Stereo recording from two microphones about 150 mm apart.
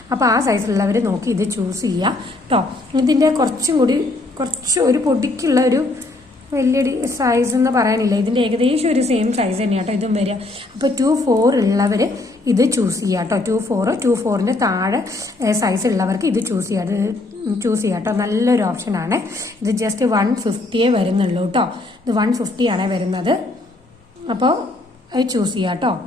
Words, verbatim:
അപ്പോൾ ആ സൈസിലുള്ളവർ നോക്കി ഇത് ചൂസ് ചെയ്യുക കേട്ടോ. ഇതിൻ്റെ കുറച്ചും കൂടി കുറച്ച് ഒരു പൊടിക്കുള്ള ഒരു വലിയ സൈസ് എന്ന് പറയാനില്ല, ഇതിൻ്റെ ഏകദേശം ഒരു സെയിം സൈസ് തന്നെയാണ് കേട്ടോ ഇതും വരിക. അപ്പോൾ ടു ഫോർ ഉള്ളവർ ഇത് ചൂസ് ചെയ്യുക കേട്ടോ. ടു ഫോറ് ടു ഫോറിൻ്റെ താഴെ സൈസ് ഉള്ളവർക്ക് ഇത് ചൂസ് ചെയ്യാം ചൂസ് ചെയ്യാം കേട്ടോ. നല്ലൊരു ഓപ്ഷനാണ് ഇത്. ജസ്റ്റ് വൺ ഫിഫ്റ്റിയേ വരുന്നുള്ളൂ കേട്ടോ. ഇത് വൺ ഫിഫ്റ്റി ആണ് വരുന്നത്. അപ്പോൾ അത് ചൂസ് ചെയ്യാം കേട്ടോ.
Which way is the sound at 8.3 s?
35° right (ahead or behind).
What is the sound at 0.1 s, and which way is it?
A woman's voice, 20° right (ahead or behind).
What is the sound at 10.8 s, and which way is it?
A woman's voice, 25° right (ahead or behind).